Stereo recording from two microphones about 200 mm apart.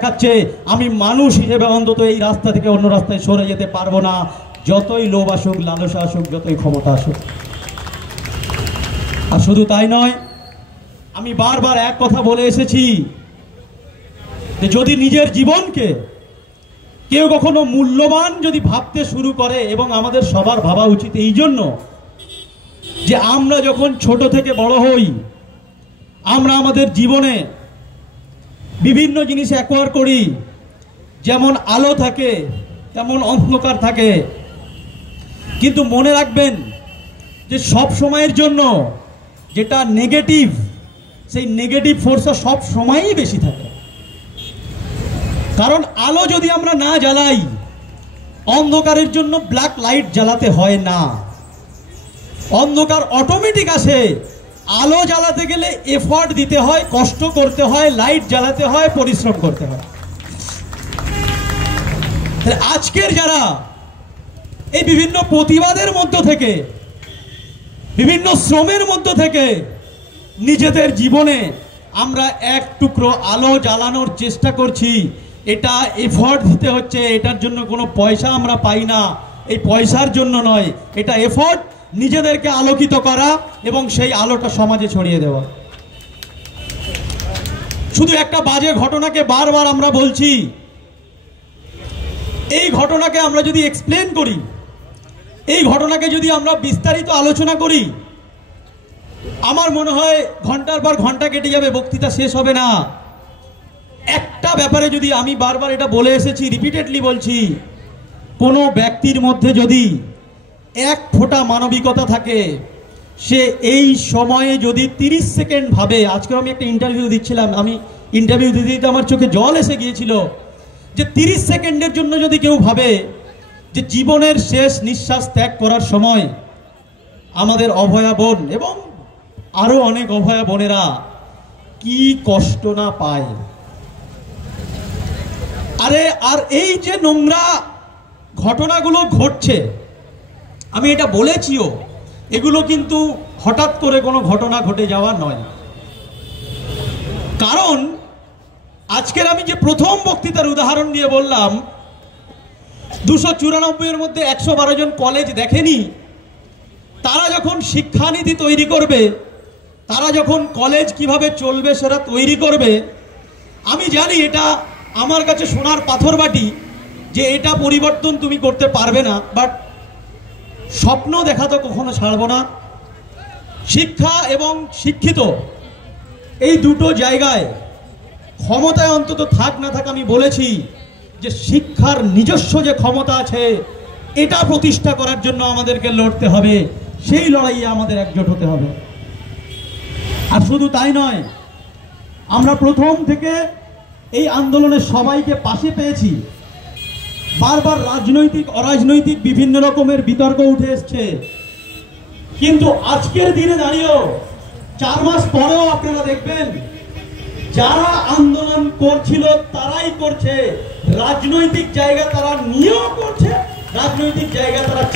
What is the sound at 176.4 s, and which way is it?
A man's voice, 55° left (ahead or behind).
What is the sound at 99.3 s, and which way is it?
Speech, 50° left (ahead or behind).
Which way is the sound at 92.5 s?
50° left (ahead or behind).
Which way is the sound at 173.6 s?
55° left (ahead or behind).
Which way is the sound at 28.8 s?
50° left (ahead or behind).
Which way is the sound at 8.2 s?
45° right (ahead or behind).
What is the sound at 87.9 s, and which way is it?
A man's voice, 50° left (ahead or behind).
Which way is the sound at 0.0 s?
50° left (ahead or behind).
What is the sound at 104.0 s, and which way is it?
Speech, 50° left (ahead or behind).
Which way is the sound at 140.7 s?
55° left (ahead or behind).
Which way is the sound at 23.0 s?
50° left (ahead or behind).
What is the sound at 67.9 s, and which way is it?
A man's voice, 50° left (ahead or behind).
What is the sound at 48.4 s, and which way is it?
A man's voice, 50° left (ahead or behind).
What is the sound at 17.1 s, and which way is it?
A man's voice, 50° left (ahead or behind).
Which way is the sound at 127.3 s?
55° left (ahead or behind).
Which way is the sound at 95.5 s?
50° left (ahead or behind).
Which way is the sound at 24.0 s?
50° left (ahead or behind).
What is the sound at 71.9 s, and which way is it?
A man's voice, 50° left (ahead or behind).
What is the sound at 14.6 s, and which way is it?
A man's voice, 50° left (ahead or behind).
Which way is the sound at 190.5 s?
60° left (ahead or behind).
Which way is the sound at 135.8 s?
50° left (ahead or behind).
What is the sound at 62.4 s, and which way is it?
A man's voice, 55° left (ahead or behind).